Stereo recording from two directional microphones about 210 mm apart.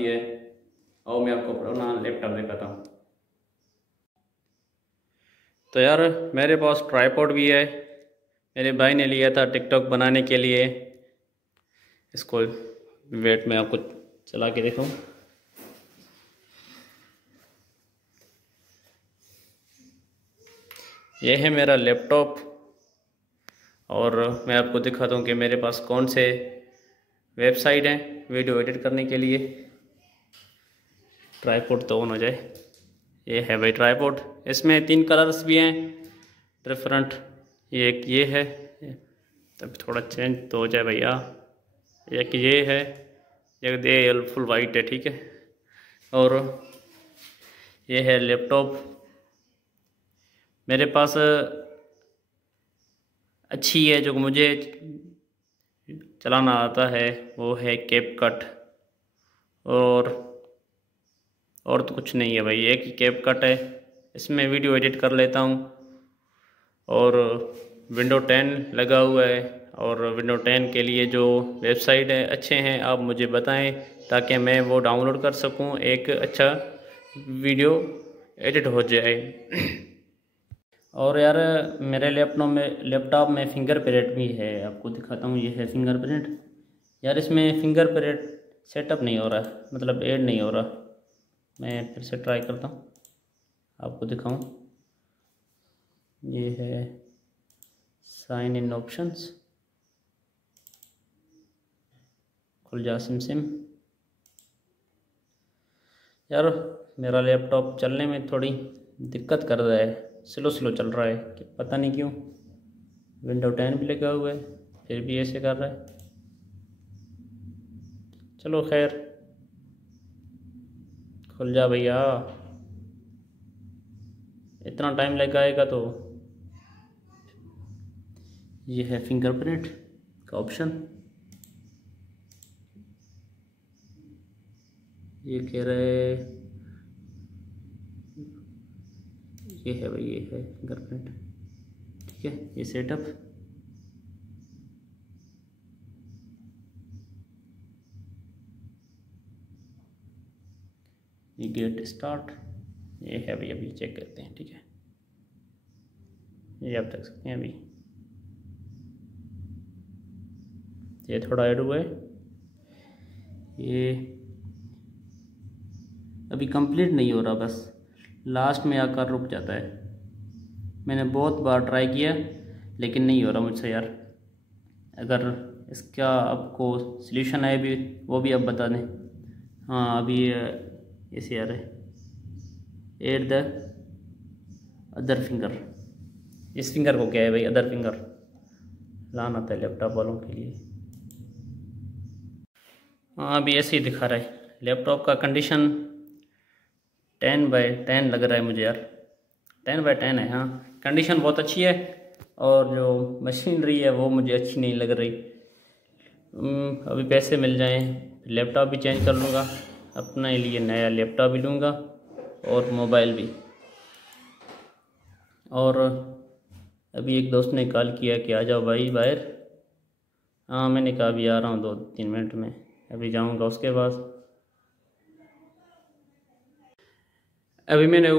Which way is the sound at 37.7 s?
10° left (ahead or behind).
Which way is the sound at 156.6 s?
Centre (ahead or behind).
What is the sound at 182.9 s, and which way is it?
A man's voice, 5° left (ahead or behind).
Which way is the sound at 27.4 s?
5° left (ahead or behind).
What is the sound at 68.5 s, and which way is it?
Speech, 5° left (ahead or behind).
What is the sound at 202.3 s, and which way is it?
Speech, 15° left (ahead or behind).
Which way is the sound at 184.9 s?
Centre (ahead or behind).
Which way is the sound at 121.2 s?
Centre (ahead or behind).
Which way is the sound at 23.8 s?
5° left (ahead or behind).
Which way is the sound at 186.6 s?
Centre (ahead or behind).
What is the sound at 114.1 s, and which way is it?
A man's voice, 5° left (ahead or behind).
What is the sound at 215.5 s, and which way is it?
A man's voice, 10° left (ahead or behind).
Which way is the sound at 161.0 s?
5° left (ahead or behind).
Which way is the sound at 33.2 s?
5° left (ahead or behind).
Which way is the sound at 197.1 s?
10° left (ahead or behind).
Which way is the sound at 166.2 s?
5° left (ahead or behind).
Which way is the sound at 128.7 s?
5° left (ahead or behind).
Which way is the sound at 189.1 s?
5° left (ahead or behind).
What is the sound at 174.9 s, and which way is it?
Speech, 5° left (ahead or behind).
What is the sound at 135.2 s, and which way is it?
A man's voice, 5° left (ahead or behind).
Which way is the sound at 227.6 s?
Centre (ahead or behind).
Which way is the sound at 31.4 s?
45° left (ahead or behind).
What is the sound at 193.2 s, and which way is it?
A man's voice, 5° left (ahead or behind).